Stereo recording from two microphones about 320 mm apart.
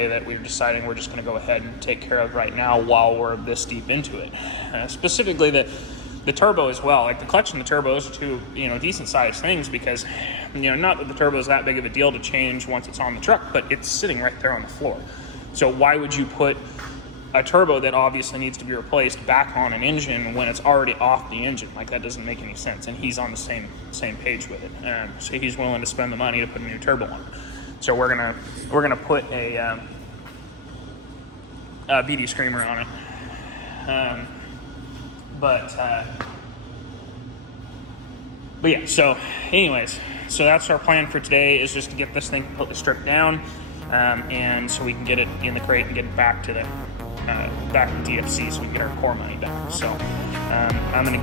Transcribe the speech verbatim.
that we're deciding we're just going to go ahead and take care of right now while we're this deep into it. Uh, specifically the the turbo as well. Like the clutch and the turbos are two, you know, decent sized things because, you know, not that the turbo is that big of a deal to change once it's on the truck, but it's sitting right there on the floor. So why would you put a turbo that obviously needs to be replaced back on an engine when it's already off the engine? Like, that doesn't make any sense. And he's on the same same page with it. Um, so he's willing to spend the money to put a new turbo on it. So we're gonna we're gonna put a, um, a B D Screamer on it. Um, but uh, but yeah. So anyways, so that's our plan for today, is just to get this thing completely stripped down, um, and so we can get it in the crate and get it back to the uh, back to D F C, so we can get our core money back. So um, I'm gonna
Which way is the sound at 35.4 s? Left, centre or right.
Left.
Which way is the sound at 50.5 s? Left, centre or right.
Left.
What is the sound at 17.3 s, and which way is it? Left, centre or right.
Speech, centre.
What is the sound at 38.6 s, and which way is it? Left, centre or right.
A man's voice, left.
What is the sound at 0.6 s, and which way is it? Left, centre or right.
A man's voice, centre.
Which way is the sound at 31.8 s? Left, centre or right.
Centre.